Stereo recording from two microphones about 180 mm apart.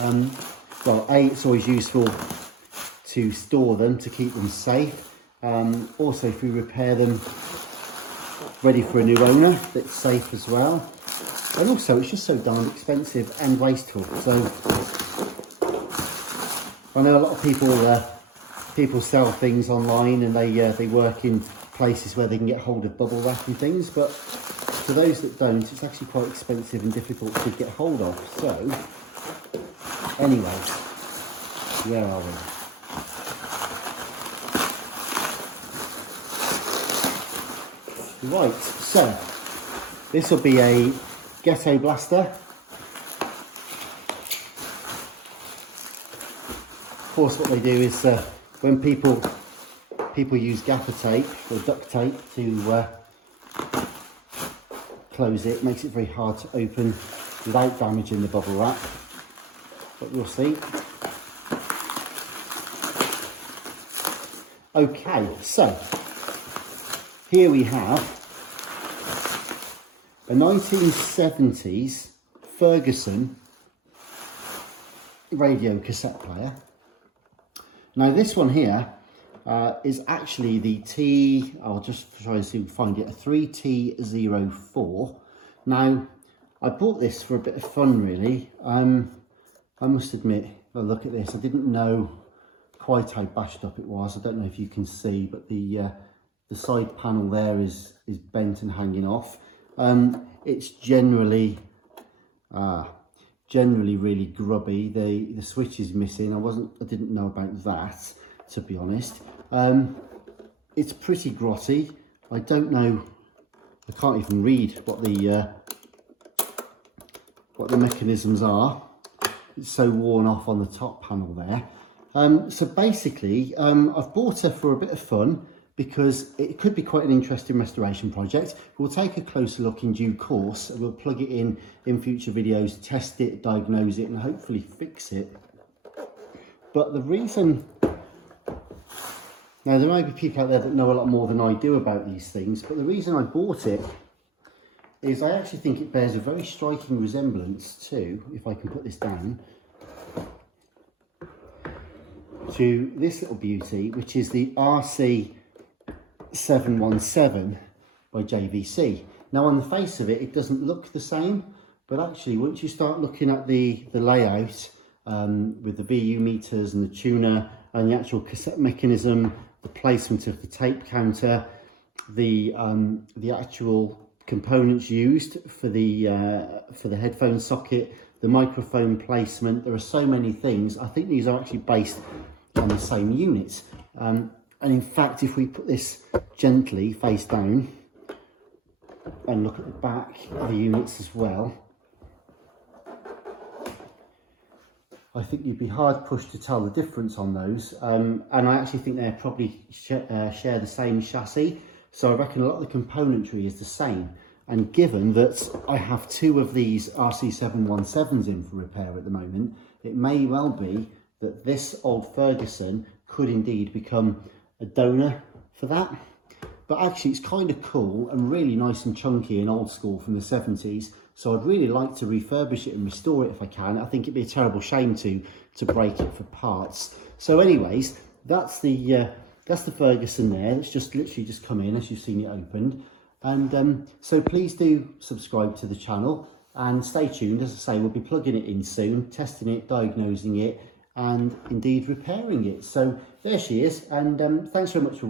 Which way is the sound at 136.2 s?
50° right (ahead or behind).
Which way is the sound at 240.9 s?
50° right (ahead or behind).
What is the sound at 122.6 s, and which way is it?
Speech, 50° right (ahead or behind).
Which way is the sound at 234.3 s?
35° right (ahead or behind).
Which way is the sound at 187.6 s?
Centre (ahead or behind).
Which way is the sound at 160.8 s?
35° right (ahead or behind).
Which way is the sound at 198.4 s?
50° right (ahead or behind).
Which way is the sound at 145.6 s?
50° right (ahead or behind).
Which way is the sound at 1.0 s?
55° right (ahead or behind).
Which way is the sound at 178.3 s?
55° right (ahead or behind).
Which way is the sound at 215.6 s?
55° right (ahead or behind).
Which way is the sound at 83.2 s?
40° right (ahead or behind).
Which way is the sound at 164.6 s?
35° right (ahead or behind).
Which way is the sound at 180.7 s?
55° right (ahead or behind).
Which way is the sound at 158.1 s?
40° right (ahead or behind).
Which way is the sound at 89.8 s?
40° right (ahead or behind).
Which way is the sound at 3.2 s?
55° right (ahead or behind).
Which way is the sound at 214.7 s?
40° right (ahead or behind).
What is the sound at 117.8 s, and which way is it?
Speech, 50° right (ahead or behind).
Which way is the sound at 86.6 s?
50° right (ahead or behind).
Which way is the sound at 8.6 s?
55° right (ahead or behind).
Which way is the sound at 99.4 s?
40° right (ahead or behind).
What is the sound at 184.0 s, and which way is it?
Speech, 55° right (ahead or behind).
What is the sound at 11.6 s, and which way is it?
Speech, 55° right (ahead or behind).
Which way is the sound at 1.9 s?
75° right (ahead or behind).